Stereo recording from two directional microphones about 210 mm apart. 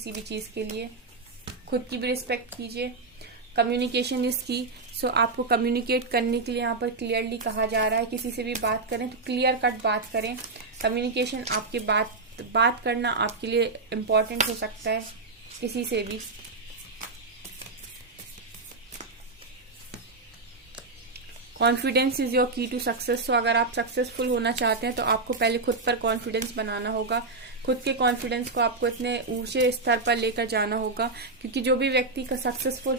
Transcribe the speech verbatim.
किसी भी चीज़ के लिए। खुद की भी रिस्पेक्ट कीजिए। कम्युनिकेशन इज की। सो आपको कम्युनिकेट करने के लिए यहाँ पर क्लियरली कहा जा रहा है, किसी से भी बात करें तो क्लियर कट बात करें। कम्युनिकेशन आपके बात बात करना आपके लिए इम्पोर्टेंट हो सकता है किसी से भी। कॉन्फिडेंस इज योर की टू सक्सेस। तो अगर आप सक्सेसफुल होना चाहते हैं तो आपको पहले खुद पर कॉन्फिडेंस बनाना होगा। खुद के कॉन्फिडेंस को आपको इतने ऊंचे स्तर पर लेकर जाना होगा, क्योंकि जो भी व्यक्ति का सक्सेसफुल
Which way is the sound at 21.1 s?
50° right (ahead or behind).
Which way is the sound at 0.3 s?
50° right (ahead or behind).